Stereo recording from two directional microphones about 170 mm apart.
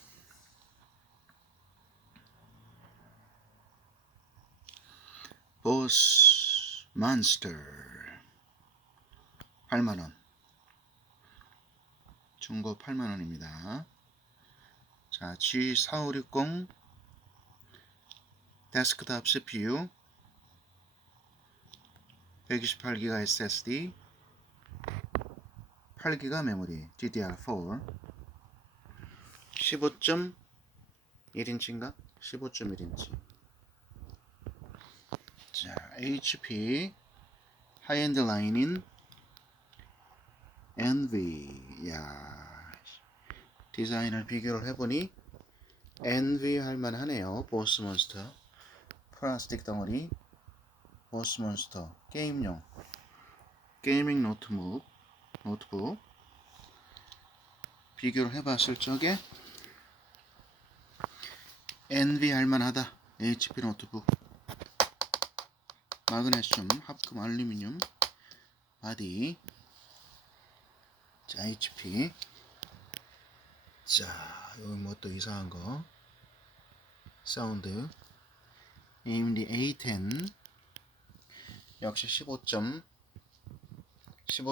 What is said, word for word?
보스 몬스터 팔만 원, 중고 팔만 원입니다. 자, 지 사오육공 데스크탑 씨피유 백이십팔 기가 에스에스디 팔 기가 메모리 디디알포 십오 점 일 인치인가? 십오 점 일 인치. 자, 에이치피 하이엔드 라인인 엔비. 야, 디자인을 비교를 해보니 엔비 할만하네요. 보스 몬스터 플라스틱 덩어리 보스 몬스터 게임용 게이밍 노트북 노트북 비교를 해봤을 적에 엔비 할만하다. 에이치피 노트북 마그네슘 합금 알루미늄 바디. 자, 에이치피. 자, 여기 뭐 또 이상한 거 사운드 에이엠디 에이 텐 역시 십오 점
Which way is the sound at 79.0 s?
25° left (ahead or behind).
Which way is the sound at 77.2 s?
25° left (ahead or behind).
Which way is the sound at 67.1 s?
20° left (ahead or behind).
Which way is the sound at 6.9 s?
10° left (ahead or behind).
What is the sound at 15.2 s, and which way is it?
Speech, 15° left (ahead or behind).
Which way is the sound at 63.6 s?
20° left (ahead or behind).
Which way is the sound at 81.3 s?
25° left (ahead or behind).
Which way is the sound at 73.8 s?
25° left (ahead or behind).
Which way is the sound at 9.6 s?
5° left (ahead or behind).